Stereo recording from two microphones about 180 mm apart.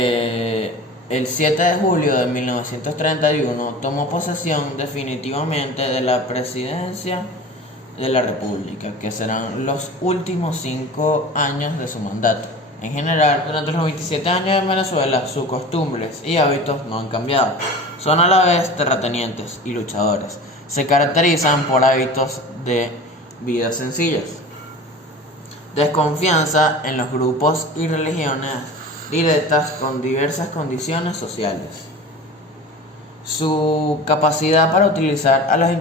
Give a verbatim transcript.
Eh, el siete de julio de mil novecientos treinta y uno tomó posesión definitivamente de la presidencia de la República, que serán los últimos cinco años de su mandato. En general, durante los veintisiete años de Venezuela, sus costumbres y hábitos no han cambiado. Son a la vez terratenientes y luchadores. Se caracterizan por hábitos de vida sencillas, desconfianza en los grupos y religiones directas con diversas condiciones sociales. Su capacidad para utilizar a los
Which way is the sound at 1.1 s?
40° left (ahead or behind).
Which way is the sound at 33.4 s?
30° left (ahead or behind).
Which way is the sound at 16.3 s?
35° left (ahead or behind).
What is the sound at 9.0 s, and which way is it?
A man's voice, 45° left (ahead or behind).